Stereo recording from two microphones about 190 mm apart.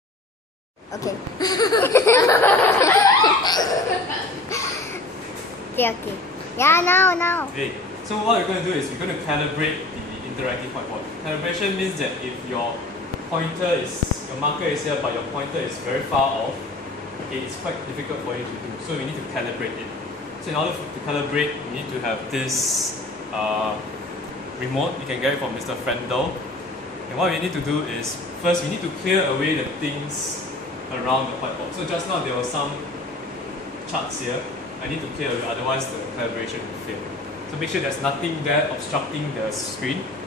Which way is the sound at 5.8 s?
10° left (ahead or behind).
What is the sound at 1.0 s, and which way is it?
Chuckle, 20° left (ahead or behind).